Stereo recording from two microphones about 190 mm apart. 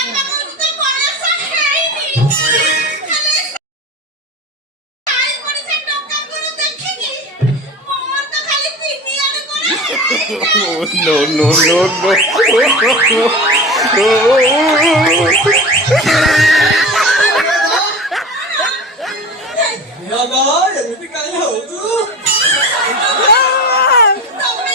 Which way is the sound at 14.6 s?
Centre (ahead or behind).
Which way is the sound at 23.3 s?
55° left (ahead or behind).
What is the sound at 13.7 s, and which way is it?
Speech, centre (ahead or behind).